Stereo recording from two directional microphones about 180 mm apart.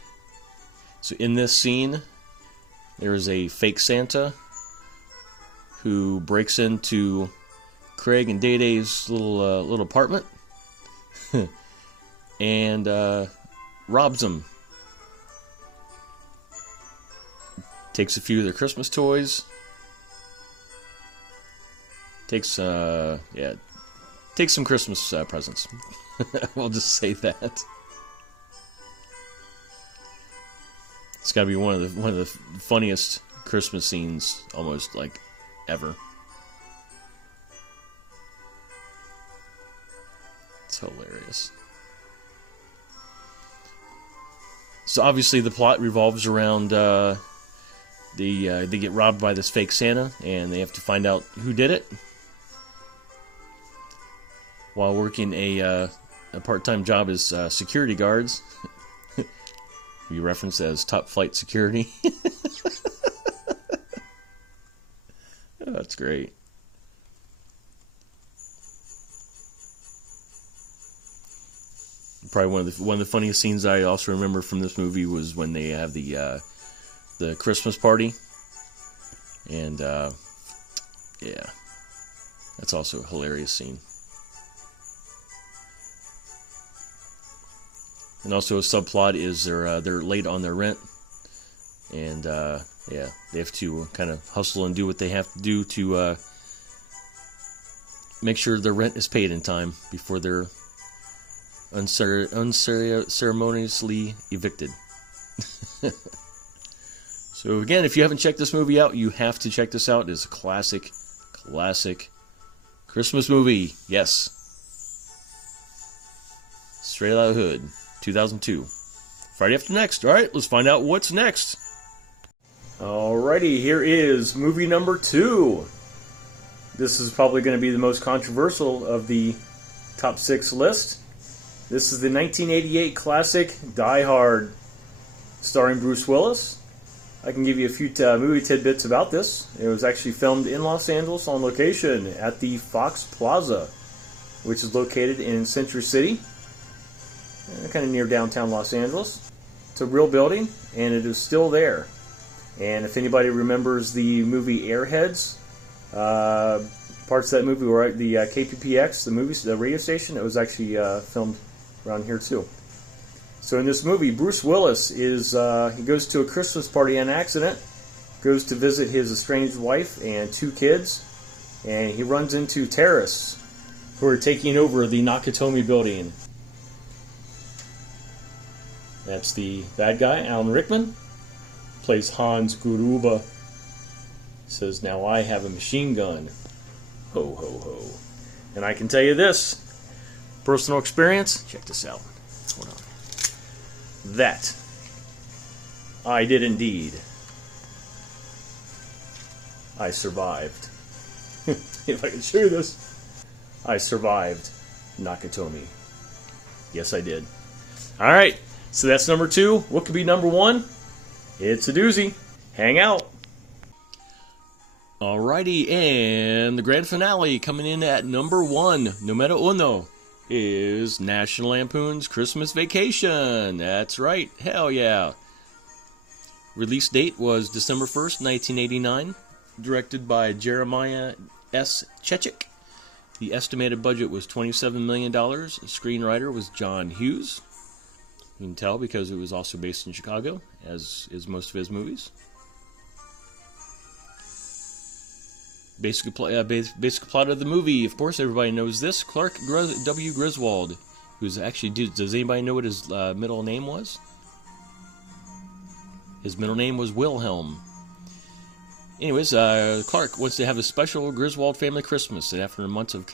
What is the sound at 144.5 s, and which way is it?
Speech, 15° right (ahead or behind).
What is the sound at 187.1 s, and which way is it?
Speech, 5° left (ahead or behind).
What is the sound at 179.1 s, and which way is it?
Speech, 35° right (ahead or behind).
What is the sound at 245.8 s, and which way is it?
Speech, 50° right (ahead or behind).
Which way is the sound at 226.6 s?
50° right (ahead or behind).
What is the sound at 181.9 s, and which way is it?
Speech, 40° right (ahead or behind).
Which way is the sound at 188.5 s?
5° right (ahead or behind).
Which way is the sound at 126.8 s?
10° right (ahead or behind).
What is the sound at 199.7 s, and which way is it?
Speech, 15° right (ahead or behind).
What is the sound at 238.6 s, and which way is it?
Speech, 45° right (ahead or behind).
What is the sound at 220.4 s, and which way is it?
Speech, 85° right.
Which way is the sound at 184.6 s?
35° right (ahead or behind).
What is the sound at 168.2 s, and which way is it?
Speech, 15° right (ahead or behind).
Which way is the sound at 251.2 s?
45° right (ahead or behind).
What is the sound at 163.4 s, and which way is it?
Speech, 15° right (ahead or behind).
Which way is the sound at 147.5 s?
15° right (ahead or behind).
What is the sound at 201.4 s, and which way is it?
Speech, 20° right (ahead or behind).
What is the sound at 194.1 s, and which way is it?
Speech, centre (ahead or behind).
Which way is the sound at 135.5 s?
15° right (ahead or behind).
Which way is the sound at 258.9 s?
50° right (ahead or behind).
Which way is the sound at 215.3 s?
50° right (ahead or behind).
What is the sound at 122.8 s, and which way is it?
Speech, 15° right (ahead or behind).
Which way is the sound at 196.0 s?
5° right (ahead or behind).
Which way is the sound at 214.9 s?
50° right (ahead or behind).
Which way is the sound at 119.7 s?
45° right (ahead or behind).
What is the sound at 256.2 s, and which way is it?
Speech, 45° right (ahead or behind).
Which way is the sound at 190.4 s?
Centre (ahead or behind).